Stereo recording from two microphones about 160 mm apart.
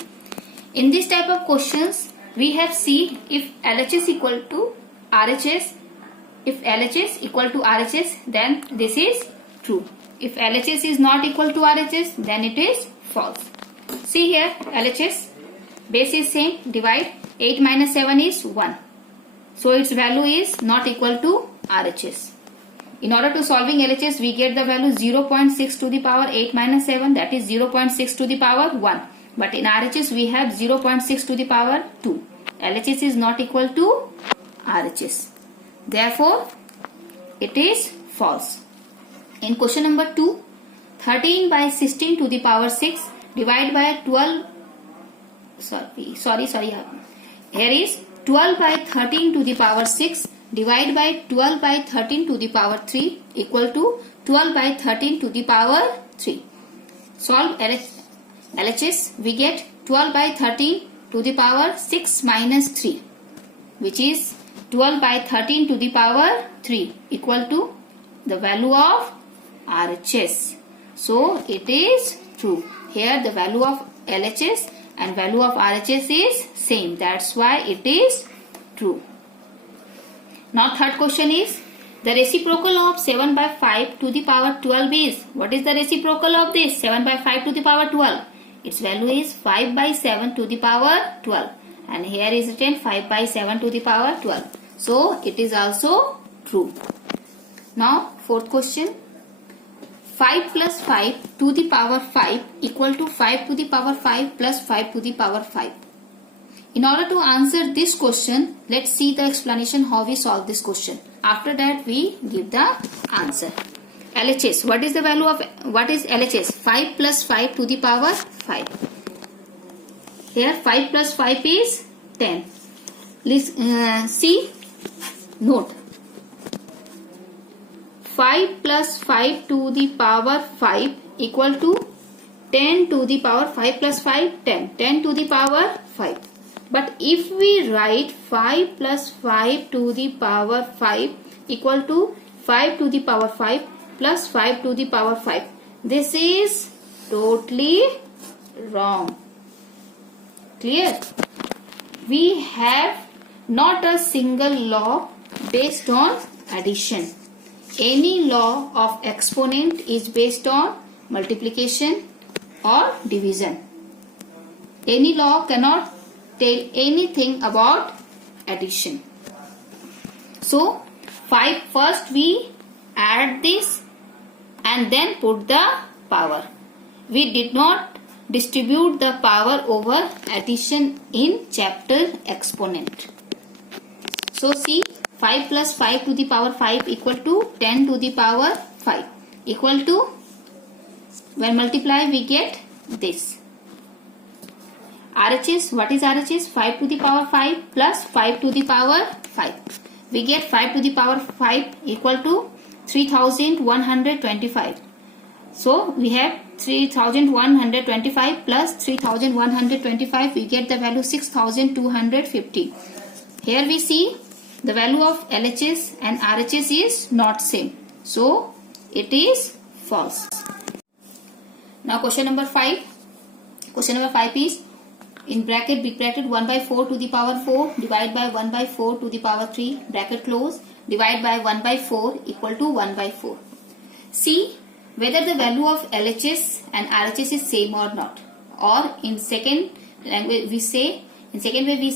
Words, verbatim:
In this type of questions, we have seen if L H S equal to R H S. If L H S equal to R H S, then this is true. If L H S is not equal to R H S, then it is false. See here, L H S, base is same, divide, eight minus seven is one. So its value is not equal to R H S. In order to solving L H S, we get the value zero point six to the power eight minus seven, that is zero point six to the power one. But in R H S, we have zero point six to the power two. L H S is not equal to R H S. Therefore, it is false. In question number two, thirteen by sixteen to the power six divided by twelve, sorry, sorry, sorry, here is twelve by thirteen to the power six divided by twelve by thirteen to the power three equal to twelve by thirteen to the power three. Solve L H S, we get twelve by thirteen to the power six minus three, which is twelve by thirteen to the power three equal to the value of R H S. So it is true. Here the value of L H S and value of R H S is same. That's why it is true. Now third question is, the reciprocal of seven by five to the power twelve is, what is the reciprocal of this? seven by five to the power twelve. Its value is five by seven to the power twelve. And here is written five by seven to the power twelve. So it is also true. Now fourth question. five plus five to the power five equal to five to the power five plus five to the power five. In order to answer this question, let's see the explanation how we solve this question. After that we give the answer. L H S. What is the value of, what is L H S? five plus five to the power five. Here five plus five is ten. Let's uh, see. Note. five plus five to the power five equal to ten to the power five plus five, ten. ten to the power five. But if we write five plus five to the power five equal to five to the power five plus five to the power five, this is totally wrong. Clear? We have not a single law based on addition. Any law of exponent is based on multiplication or division. Any law cannot tell anything about addition. So five, first we add this and then put the power. We did not distribute the power over addition in chapter exponent. So see, five plus five to the power five equal to ten to the power five equal to, when multiply we get this. R H S, what is R H S? five to the power five plus five to the power five. We get five to the power five equal to three thousand one hundred twenty-five. So we have three thousand one hundred twenty-five plus three thousand one hundred twenty-five, we get the value six thousand two hundred fifty. Here we see the value of L H S and R H S is not same. So it is false. Now question number five. Question number five is, in bracket big bracket one by four to the power four divided by one by four to the power three bracket close divide by one by four equal to one by four. See whether the value of L H S and R H S is same or not. Or in second language we say, in second way we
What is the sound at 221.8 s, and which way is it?
A woman's voice, 55° left (ahead or behind).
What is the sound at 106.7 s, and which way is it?
A woman's voice, 60° left (ahead or behind).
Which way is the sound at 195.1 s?
45° left (ahead or behind).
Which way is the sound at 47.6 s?
55° left (ahead or behind).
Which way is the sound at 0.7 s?
75° left (ahead or behind).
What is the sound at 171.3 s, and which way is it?
A woman's voice, 40° left (ahead or behind).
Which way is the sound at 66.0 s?
55° left (ahead or behind).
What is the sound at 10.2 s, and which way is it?
A woman's voice, 50° left (ahead or behind).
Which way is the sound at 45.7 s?
55° left (ahead or behind).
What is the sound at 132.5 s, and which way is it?
A woman's voice, 45° left (ahead or behind).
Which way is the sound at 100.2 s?
60° left (ahead or behind).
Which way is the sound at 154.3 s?
40° left (ahead or behind).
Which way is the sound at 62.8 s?
70° left (ahead or behind).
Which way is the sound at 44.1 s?
55° left (ahead or behind).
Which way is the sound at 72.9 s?
55° left (ahead or behind).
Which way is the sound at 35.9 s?
85° left.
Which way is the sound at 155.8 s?
50° left (ahead or behind).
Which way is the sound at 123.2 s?
55° left (ahead or behind).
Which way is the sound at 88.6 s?
50° left (ahead or behind).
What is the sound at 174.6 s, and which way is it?
A woman's voice, 45° left (ahead or behind).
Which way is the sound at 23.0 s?
55° left (ahead or behind).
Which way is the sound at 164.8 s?
55° left (ahead or behind).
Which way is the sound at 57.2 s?
65° left (ahead or behind).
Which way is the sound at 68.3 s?
55° left (ahead or behind).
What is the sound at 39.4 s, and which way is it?
A woman's voice, 55° left (ahead or behind).